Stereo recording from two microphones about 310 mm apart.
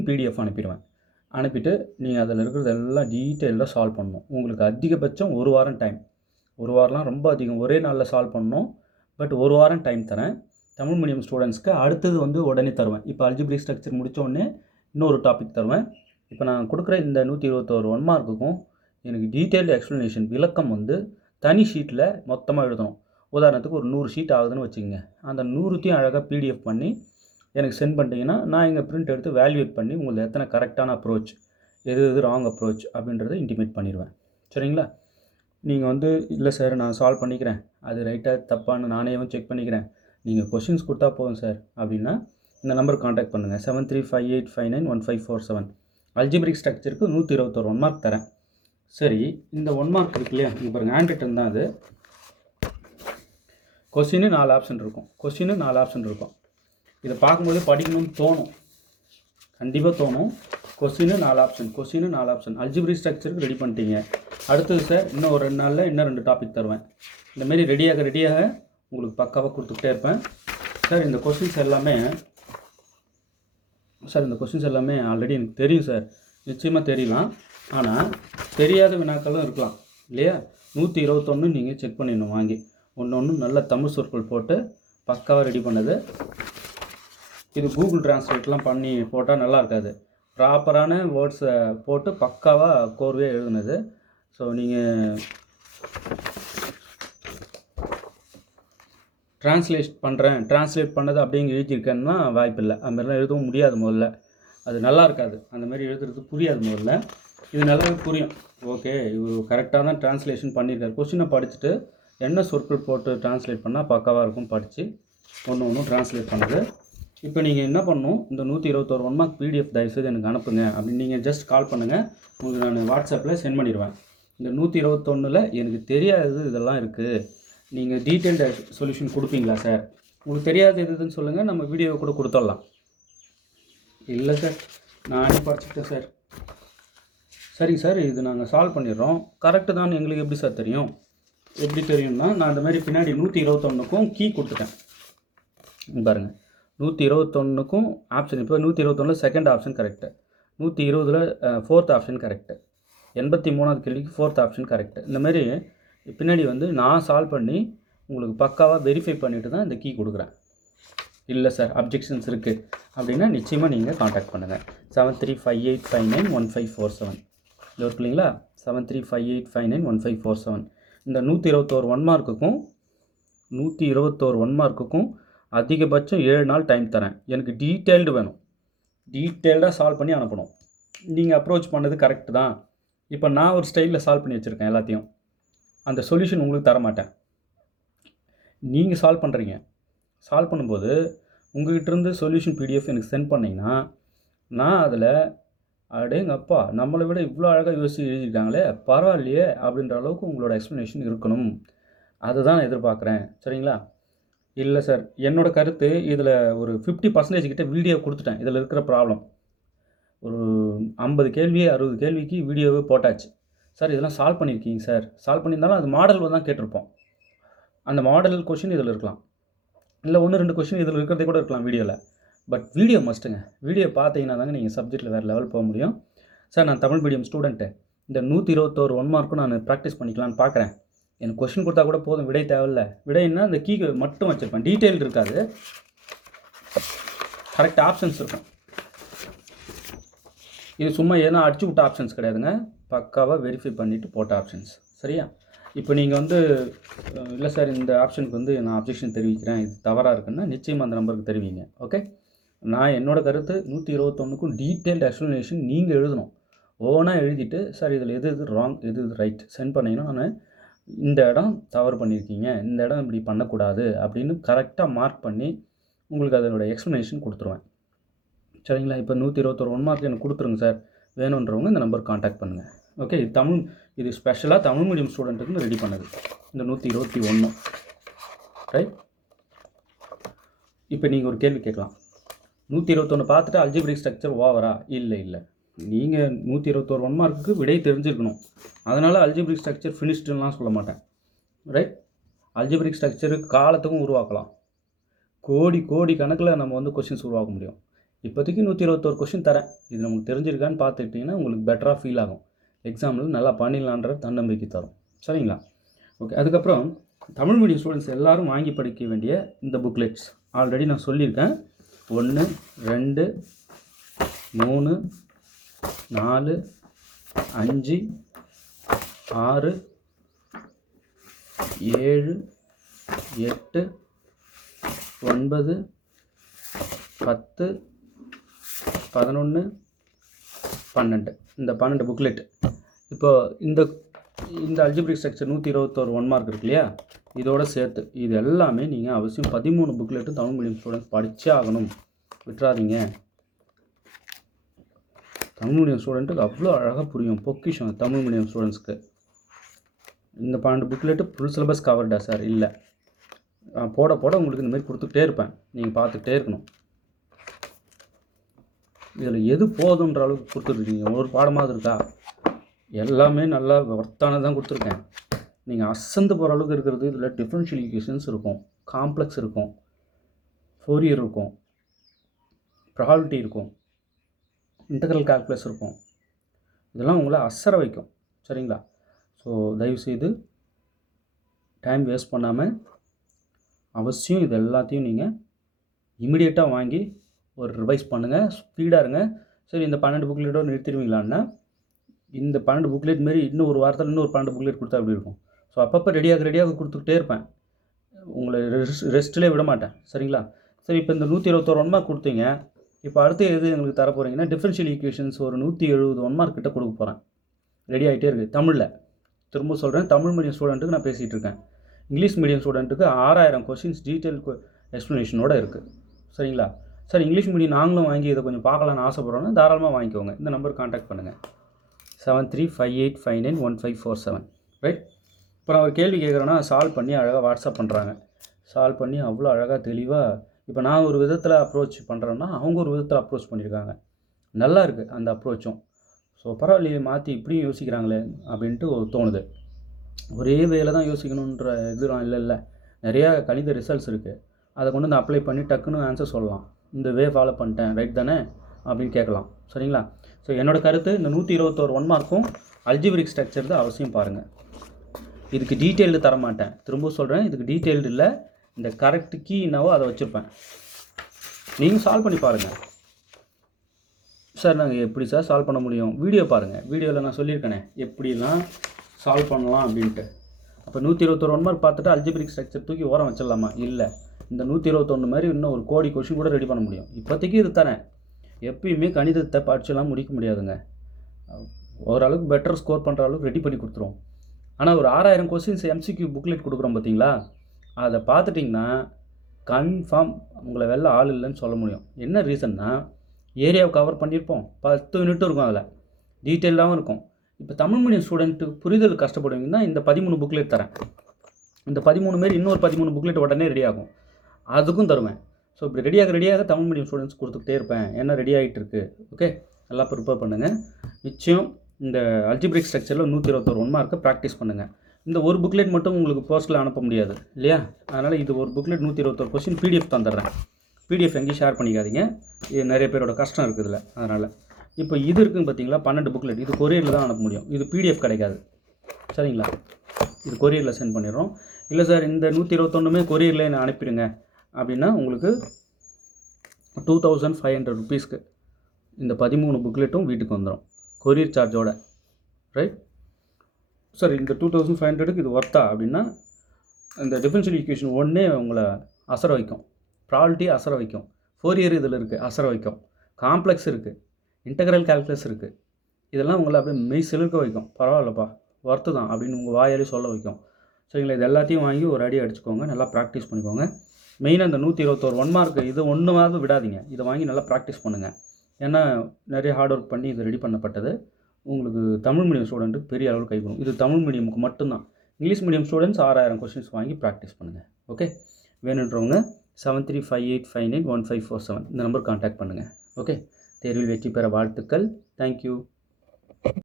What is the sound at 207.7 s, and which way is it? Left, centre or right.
Speech, centre.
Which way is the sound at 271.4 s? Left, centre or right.
Centre.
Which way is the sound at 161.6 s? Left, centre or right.
Centre.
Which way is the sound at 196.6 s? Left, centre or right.
Centre.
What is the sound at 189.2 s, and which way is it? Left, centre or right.
Speech, centre.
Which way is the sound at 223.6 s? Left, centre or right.
Centre.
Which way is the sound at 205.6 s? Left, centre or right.
Centre.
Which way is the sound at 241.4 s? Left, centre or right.
Centre.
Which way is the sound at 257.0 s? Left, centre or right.
Left.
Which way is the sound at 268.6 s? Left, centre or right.
Centre.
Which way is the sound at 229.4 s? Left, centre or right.
Centre.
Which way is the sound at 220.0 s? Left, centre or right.
Centre.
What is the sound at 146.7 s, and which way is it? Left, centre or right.
Speech, left.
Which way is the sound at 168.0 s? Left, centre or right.
Centre.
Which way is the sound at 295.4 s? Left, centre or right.
Left.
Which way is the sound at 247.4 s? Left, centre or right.
Centre.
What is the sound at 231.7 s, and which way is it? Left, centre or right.
Speech, centre.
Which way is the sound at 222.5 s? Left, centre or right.
Centre.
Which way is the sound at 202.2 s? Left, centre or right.
Centre.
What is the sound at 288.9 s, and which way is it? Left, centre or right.
Speech, centre.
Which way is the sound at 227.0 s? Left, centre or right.
Centre.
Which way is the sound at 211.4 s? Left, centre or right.
Centre.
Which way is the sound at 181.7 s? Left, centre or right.
Centre.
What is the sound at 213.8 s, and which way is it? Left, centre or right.
A man's voice, centre.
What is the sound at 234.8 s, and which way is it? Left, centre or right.
Speech, centre.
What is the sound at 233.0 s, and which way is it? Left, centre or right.
Speech, centre.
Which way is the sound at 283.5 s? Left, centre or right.
Centre.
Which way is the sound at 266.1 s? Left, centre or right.
Centre.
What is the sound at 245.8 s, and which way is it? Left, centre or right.
Speech, centre.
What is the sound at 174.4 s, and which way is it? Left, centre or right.
Speech, centre.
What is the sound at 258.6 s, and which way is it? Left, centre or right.
Speech, centre.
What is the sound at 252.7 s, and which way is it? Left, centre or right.
Speech, centre.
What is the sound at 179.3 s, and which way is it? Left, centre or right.
Speech, centre.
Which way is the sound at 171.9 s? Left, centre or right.
Centre.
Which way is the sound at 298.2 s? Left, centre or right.
Centre.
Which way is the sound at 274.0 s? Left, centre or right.
Centre.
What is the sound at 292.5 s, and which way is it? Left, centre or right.
Speech, centre.